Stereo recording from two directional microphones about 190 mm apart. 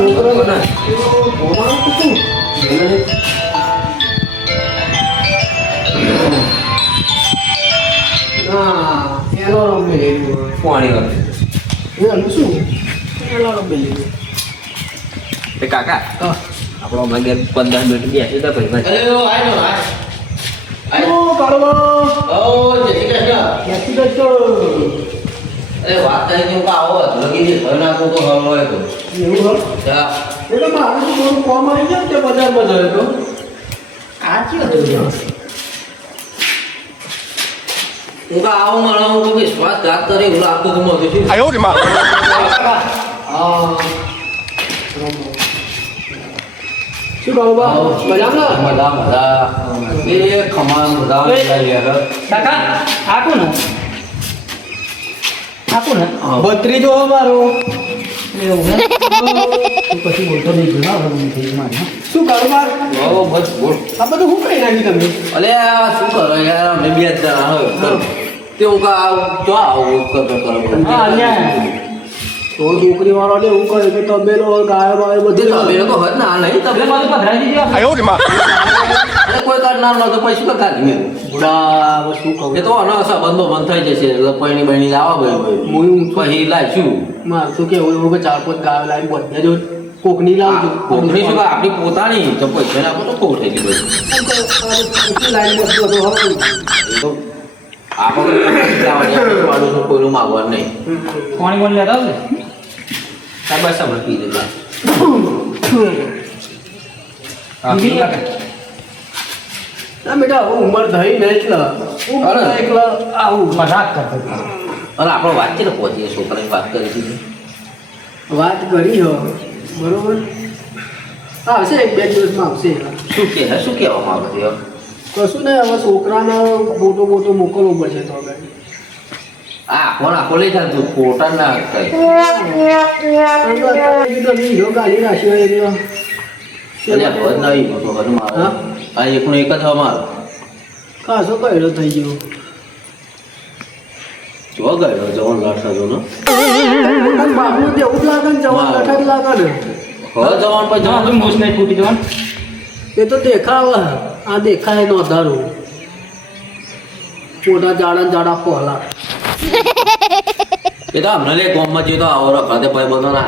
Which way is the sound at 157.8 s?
5° right (ahead or behind).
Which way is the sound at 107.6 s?
Centre (ahead or behind).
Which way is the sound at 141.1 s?
5° right (ahead or behind).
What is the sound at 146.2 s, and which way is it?
A man's voice, centre (ahead or behind).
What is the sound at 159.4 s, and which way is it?
Baby laughter, centre (ahead or behind).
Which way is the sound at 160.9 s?
25° right (ahead or behind).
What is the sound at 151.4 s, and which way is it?
Speech, centre (ahead or behind).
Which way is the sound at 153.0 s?
5° right (ahead or behind).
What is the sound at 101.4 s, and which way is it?
Speech, 5° left (ahead or behind).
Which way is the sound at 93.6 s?
Centre (ahead or behind).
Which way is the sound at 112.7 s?
Centre (ahead or behind).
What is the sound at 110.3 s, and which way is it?
Speech, 5° right (ahead or behind).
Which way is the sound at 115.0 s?
10° right (ahead or behind).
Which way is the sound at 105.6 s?
Centre (ahead or behind).